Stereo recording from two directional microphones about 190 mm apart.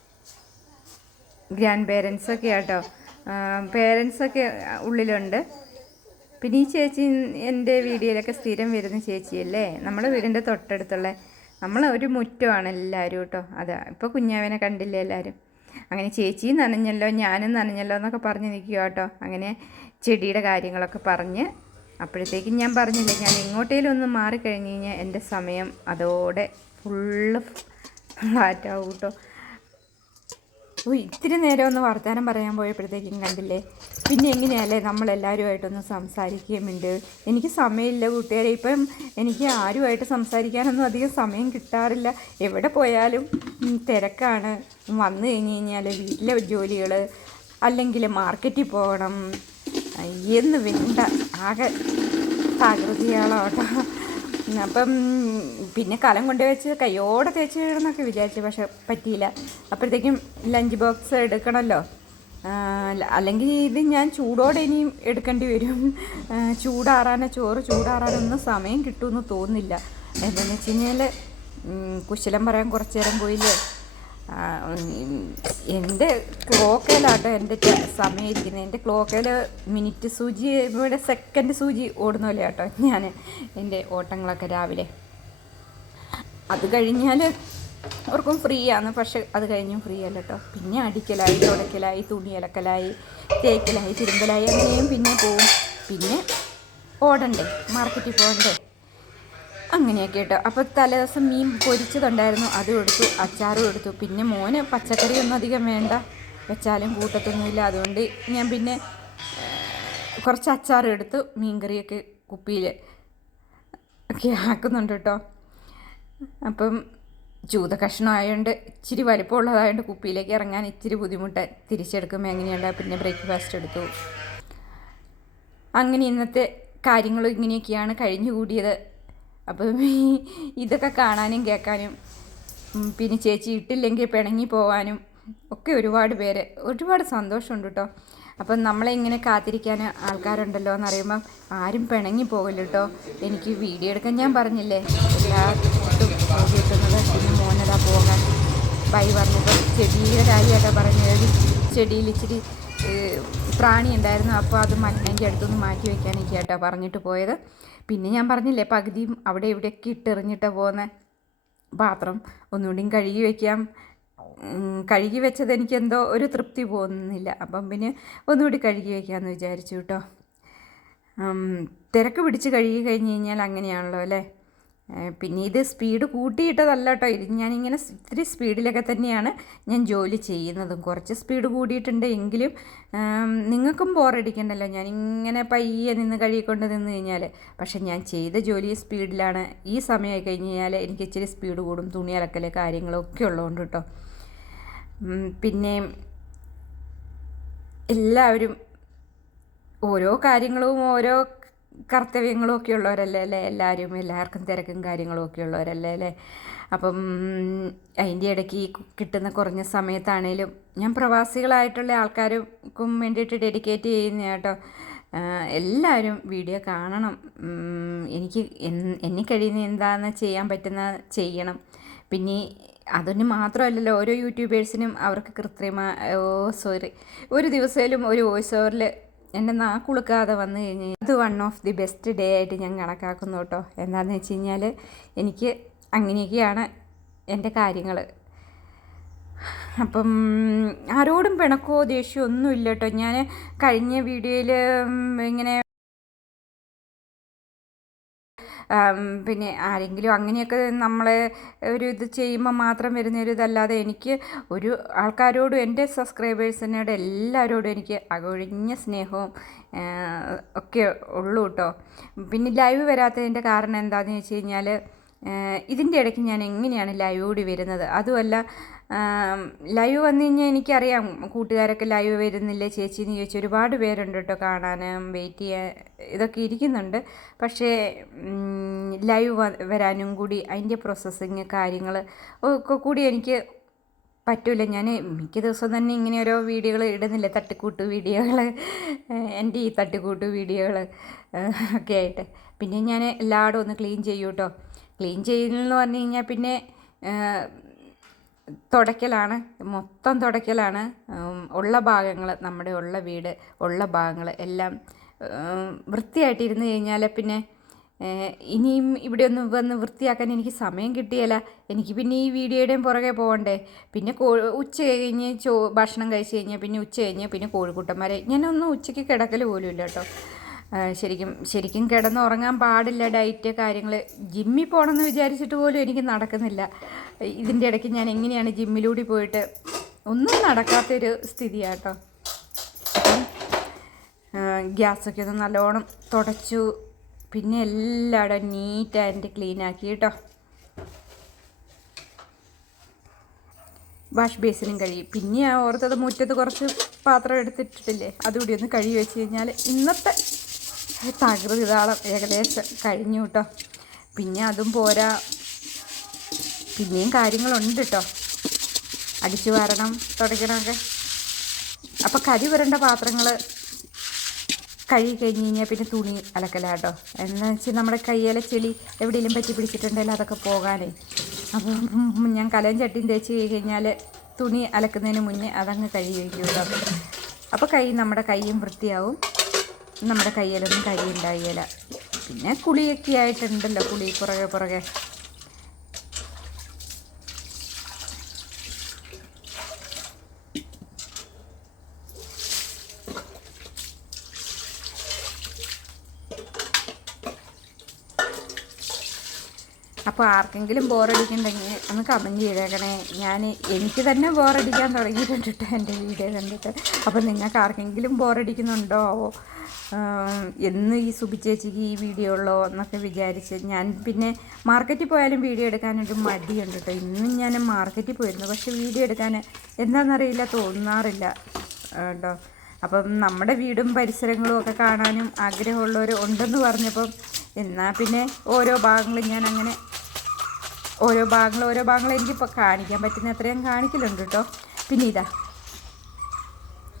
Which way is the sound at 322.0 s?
25° left (ahead or behind).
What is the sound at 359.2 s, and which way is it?
A woman's voice, 30° left (ahead or behind).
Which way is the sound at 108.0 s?
25° left (ahead or behind).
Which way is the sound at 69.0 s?
20° left (ahead or behind).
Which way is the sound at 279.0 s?
20° left (ahead or behind).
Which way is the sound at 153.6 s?
25° left (ahead or behind).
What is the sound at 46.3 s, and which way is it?
Speech, 15° left (ahead or behind).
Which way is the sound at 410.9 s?
65° left (ahead or behind).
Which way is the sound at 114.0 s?
25° left (ahead or behind).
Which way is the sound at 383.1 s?
25° left (ahead or behind).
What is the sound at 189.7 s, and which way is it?
A woman's voice, 30° left (ahead or behind).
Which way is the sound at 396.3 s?
5° right (ahead or behind).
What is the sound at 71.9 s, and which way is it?
Speech, 25° left (ahead or behind).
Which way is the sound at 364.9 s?
25° left (ahead or behind).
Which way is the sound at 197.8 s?
30° left (ahead or behind).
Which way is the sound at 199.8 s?
30° left (ahead or behind).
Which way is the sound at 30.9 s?
20° left (ahead or behind).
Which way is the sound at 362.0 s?
30° left (ahead or behind).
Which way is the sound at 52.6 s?
15° left (ahead or behind).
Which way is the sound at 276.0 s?
20° left (ahead or behind).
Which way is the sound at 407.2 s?
25° left (ahead or behind).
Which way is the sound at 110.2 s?
25° left (ahead or behind).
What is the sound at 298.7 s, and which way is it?
A woman's voice, 25° left (ahead or behind).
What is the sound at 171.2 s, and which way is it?
A woman's voice, 25° left (ahead or behind).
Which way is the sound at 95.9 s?
20° left (ahead or behind).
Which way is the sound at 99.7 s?
20° left (ahead or behind).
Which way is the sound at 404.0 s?
25° left (ahead or behind).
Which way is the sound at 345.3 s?
30° left (ahead or behind).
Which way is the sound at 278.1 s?
15° left (ahead or behind).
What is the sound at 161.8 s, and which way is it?
A woman's voice, 25° left (ahead or behind).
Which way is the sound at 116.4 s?
20° left (ahead or behind).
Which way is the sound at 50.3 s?
20° left (ahead or behind).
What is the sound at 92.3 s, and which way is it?
A woman's voice, 20° left (ahead or behind).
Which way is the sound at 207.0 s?
25° left (ahead or behind).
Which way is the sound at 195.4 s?
30° left (ahead or behind).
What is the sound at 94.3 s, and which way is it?
Cutlery, 15° left (ahead or behind).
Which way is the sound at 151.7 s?
25° left (ahead or behind).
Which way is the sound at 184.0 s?
30° left (ahead or behind).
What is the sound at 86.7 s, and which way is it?
Speech, 20° left (ahead or behind).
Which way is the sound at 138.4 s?
20° left (ahead or behind).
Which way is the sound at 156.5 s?
25° left (ahead or behind).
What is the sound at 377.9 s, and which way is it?
Speech, 30° left (ahead or behind).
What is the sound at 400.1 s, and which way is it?
Speech, 30° left (ahead or behind).